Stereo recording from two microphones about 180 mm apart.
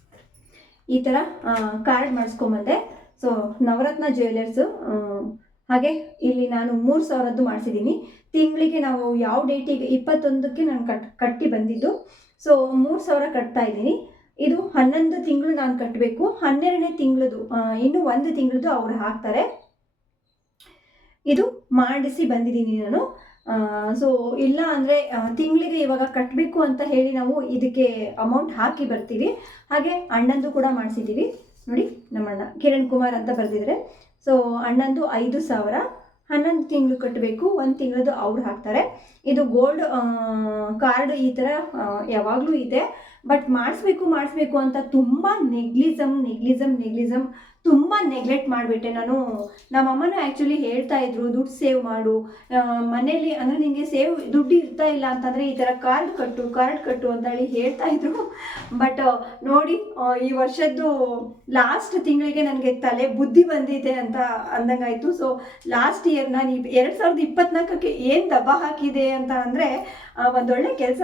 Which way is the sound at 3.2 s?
20° left (ahead or behind).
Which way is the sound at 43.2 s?
15° left (ahead or behind).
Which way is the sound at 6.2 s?
15° left (ahead or behind).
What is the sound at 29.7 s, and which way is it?
A woman's voice, 15° left (ahead or behind).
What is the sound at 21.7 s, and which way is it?
A woman's voice, 15° left (ahead or behind).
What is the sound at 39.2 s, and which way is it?
A woman's voice, 15° left (ahead or behind).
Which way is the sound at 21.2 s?
Centre (ahead or behind).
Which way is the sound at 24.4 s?
15° left (ahead or behind).